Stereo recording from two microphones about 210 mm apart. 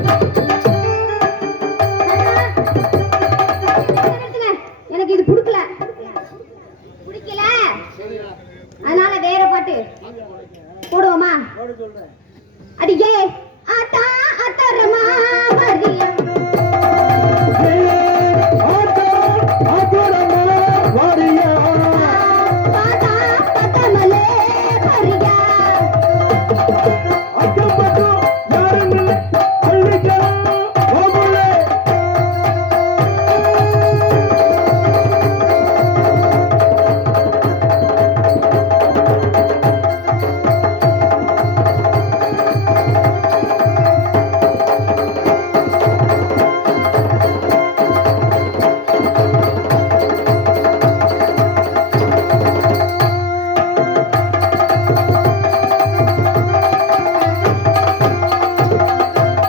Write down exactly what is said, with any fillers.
எனக்கு இது பிடிக்கல பிடிக்கல அதனால வேற பாட்டு போடுவோமா? அடியே ஆட்டா ஆட்டரமா வரியம் ஆட்டா ஆட்டரமா வரியம் பாதா பதமலே வரியா அக்கம்பக்கு யாரன்னு சொல்லிக்க ஓமலே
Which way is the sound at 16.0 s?
35° left (ahead or behind).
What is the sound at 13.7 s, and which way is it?
Music, 60° left (ahead or behind).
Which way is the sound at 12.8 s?
60° left (ahead or behind).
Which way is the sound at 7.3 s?
60° left (ahead or behind).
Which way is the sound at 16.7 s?
55° left (ahead or behind).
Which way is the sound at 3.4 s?
35° left (ahead or behind).